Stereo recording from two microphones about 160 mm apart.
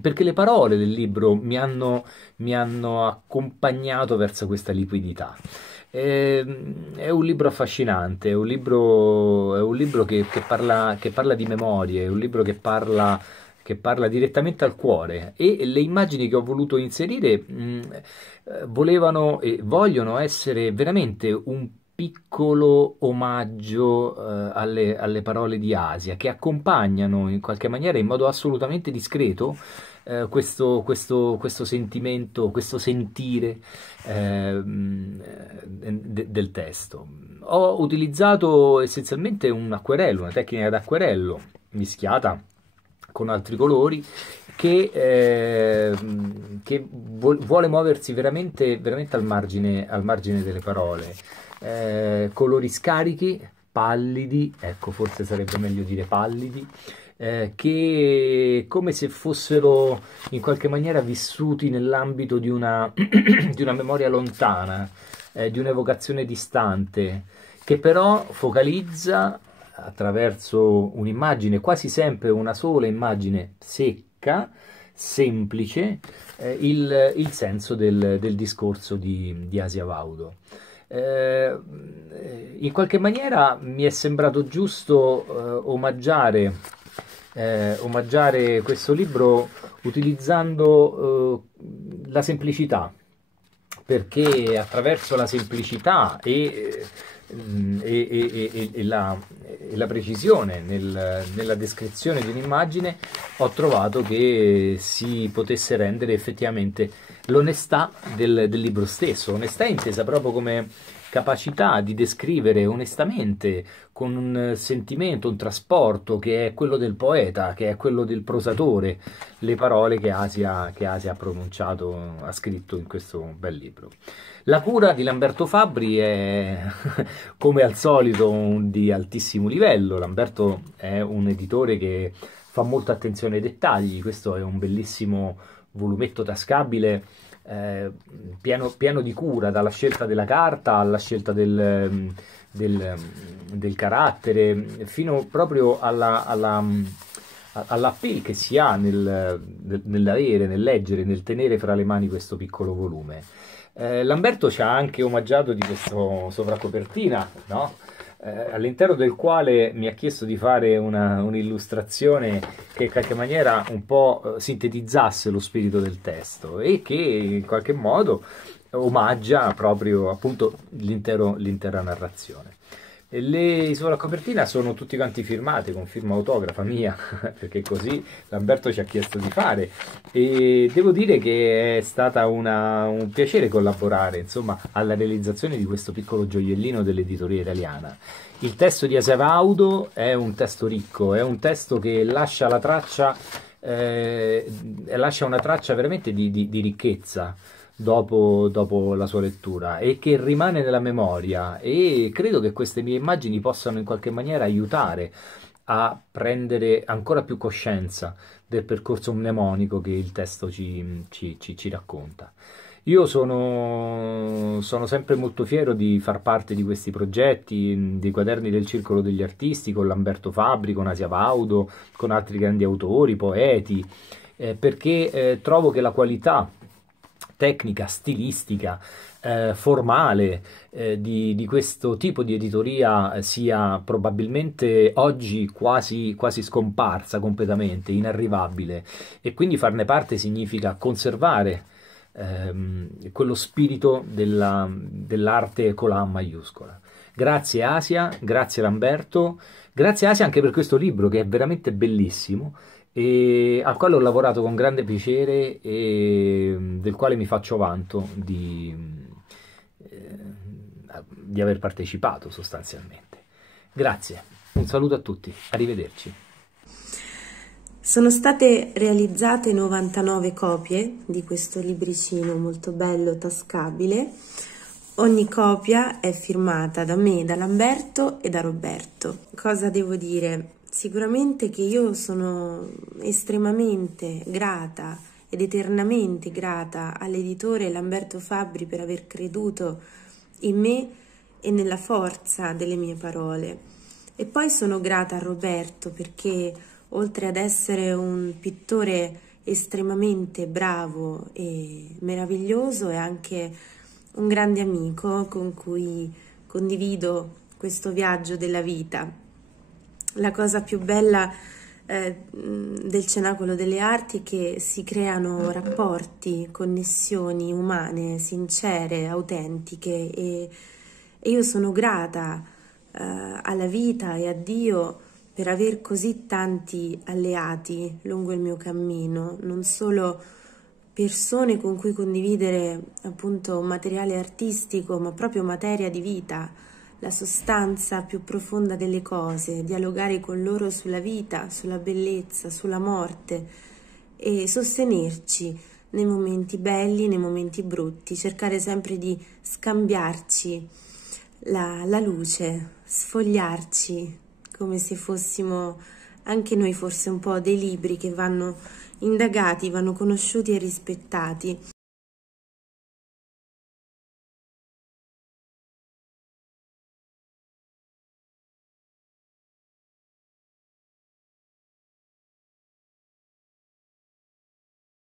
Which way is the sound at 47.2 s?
15° right (ahead or behind).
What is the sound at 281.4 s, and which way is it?
A woman's voice, 20° left (ahead or behind).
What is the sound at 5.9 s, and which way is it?
Speech, 5° right (ahead or behind).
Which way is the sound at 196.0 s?
25° left (ahead or behind).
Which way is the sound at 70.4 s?
10° right (ahead or behind).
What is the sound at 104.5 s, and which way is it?
Speech, 10° right (ahead or behind).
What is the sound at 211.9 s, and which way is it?
Speech, 25° left (ahead or behind).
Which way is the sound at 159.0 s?
30° left (ahead or behind).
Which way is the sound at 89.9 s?
25° right (ahead or behind).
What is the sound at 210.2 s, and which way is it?
Speech, 15° right (ahead or behind).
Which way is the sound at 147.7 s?
20° right (ahead or behind).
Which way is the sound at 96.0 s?
30° right (ahead or behind).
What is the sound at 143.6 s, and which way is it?
Speech, 20° right (ahead or behind).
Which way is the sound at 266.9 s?
20° left (ahead or behind).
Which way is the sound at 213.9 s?
10° right (ahead or behind).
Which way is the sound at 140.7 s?
20° right (ahead or behind).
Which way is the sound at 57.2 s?
15° right (ahead or behind).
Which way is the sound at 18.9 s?
10° right (ahead or behind).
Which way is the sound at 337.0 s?
20° left (ahead or behind).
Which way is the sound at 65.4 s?
20° right (ahead or behind).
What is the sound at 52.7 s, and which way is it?
Speech, 20° right (ahead or behind).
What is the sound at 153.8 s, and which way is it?
Speech, 5° right (ahead or behind).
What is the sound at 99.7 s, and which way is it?
Speech, 15° right (ahead or behind).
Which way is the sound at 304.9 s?
20° left (ahead or behind).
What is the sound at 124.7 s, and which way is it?
Speech, 10° right (ahead or behind).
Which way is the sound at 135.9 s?
10° right (ahead or behind).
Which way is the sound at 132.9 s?
20° right (ahead or behind).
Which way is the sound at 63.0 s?
70° left (ahead or behind).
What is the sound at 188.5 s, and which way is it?
Speech, 10° right (ahead or behind).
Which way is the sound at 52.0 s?
20° left (ahead or behind).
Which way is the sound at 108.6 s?
30° left (ahead or behind).